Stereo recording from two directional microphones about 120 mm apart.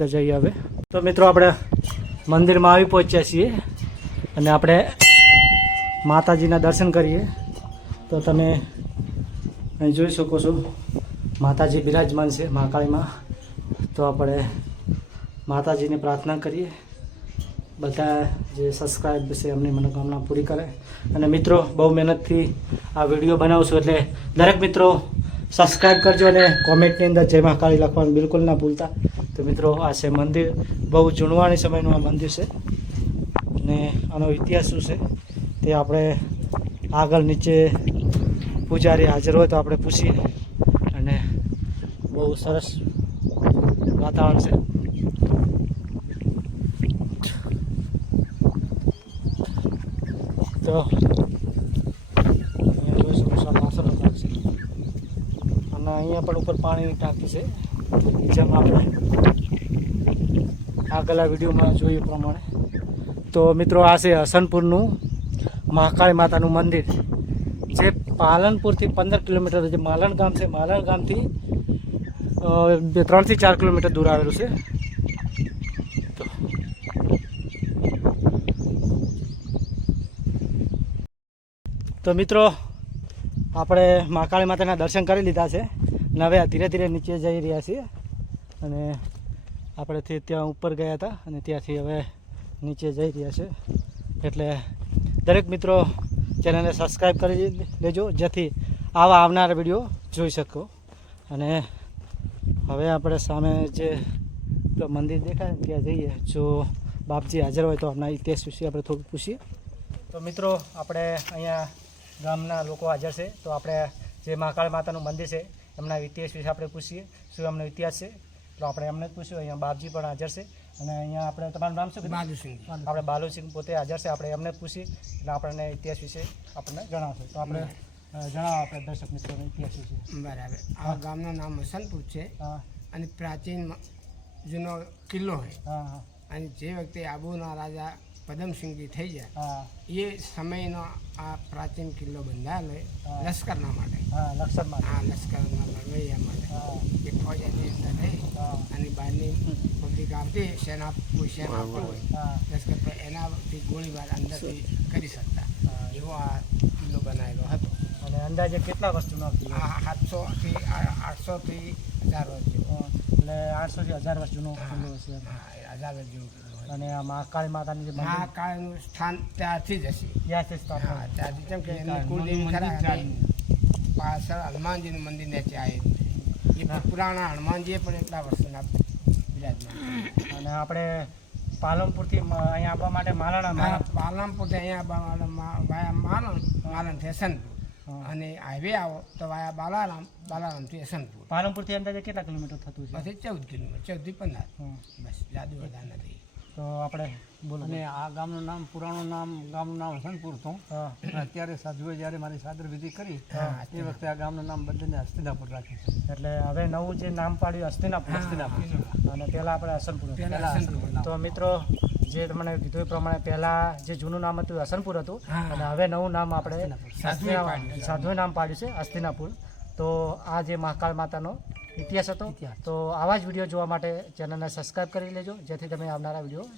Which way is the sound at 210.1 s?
10° right (ahead or behind).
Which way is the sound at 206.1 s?
25° left (ahead or behind).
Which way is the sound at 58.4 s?
20° right (ahead or behind).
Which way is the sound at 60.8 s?
20° right (ahead or behind).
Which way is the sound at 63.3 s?
25° right (ahead or behind).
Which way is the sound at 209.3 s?
25° left (ahead or behind).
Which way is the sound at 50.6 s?
35° right (ahead or behind).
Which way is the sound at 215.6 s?
20° left (ahead or behind).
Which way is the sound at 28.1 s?
20° left (ahead or behind).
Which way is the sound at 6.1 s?
20° right (ahead or behind).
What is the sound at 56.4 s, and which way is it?
Speech, 45° right (ahead or behind).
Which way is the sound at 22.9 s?
5° right (ahead or behind).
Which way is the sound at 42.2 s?
45° right (ahead or behind).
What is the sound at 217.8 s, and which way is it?
Speech, 20° left (ahead or behind).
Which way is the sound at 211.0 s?
25° left (ahead or behind).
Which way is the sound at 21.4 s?
Centre (ahead or behind).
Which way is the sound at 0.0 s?
15° right (ahead or behind).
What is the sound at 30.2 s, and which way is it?
A man's voice, 5° left (ahead or behind).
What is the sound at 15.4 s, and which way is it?
A man's voice, 10° right (ahead or behind).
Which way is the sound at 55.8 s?
45° right (ahead or behind).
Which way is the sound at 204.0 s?
15° right (ahead or behind).